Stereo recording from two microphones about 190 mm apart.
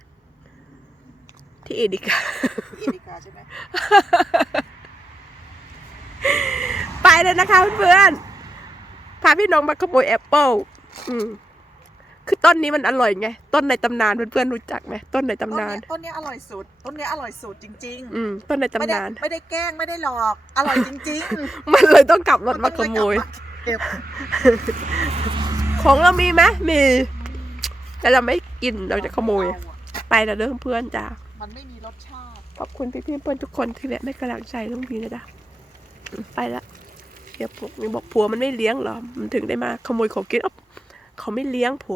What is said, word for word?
ที่เอดิกาเอดิกาใช่ไหมไปเลยนะคะเพื่อนๆพาพี่น้องมาขโมยแอปเปิ้ลอืมคือต้นนี้มันอร่อยไงต้นในตำนานเพื่อนๆรู้จักไหมต้นในตำนานต้นนี้อร่อยสุดต้นนี้อร่อยสุดจริงๆอืมต้นในตำนานไม่ได้แกล้งไม่ได้หลอกอร่อยจริงๆมันเลยต้องกลับรถมาขโมยของเรามีไหมมีแต่เราไม่กินเราจะขโมยไปแล้วเด้อเพื่อนจ้ามันไม่มีรสชาติขอบคุณพี่ๆเพื่อนทุกคนที่เนี่ยได้กำลังใจลุงพีนะจ๊ะไปละเดี๋ยวพวกนี้บอกผัวมันไม่เลี้ยงหรอมันถึงได้มาขโมยของกินอ๊อบเขาไม่เลี้ยงผัว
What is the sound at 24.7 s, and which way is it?
Speech, 35° right (ahead or behind).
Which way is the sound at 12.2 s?
5° left (ahead or behind).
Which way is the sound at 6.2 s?
Centre (ahead or behind).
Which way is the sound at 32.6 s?
15° left (ahead or behind).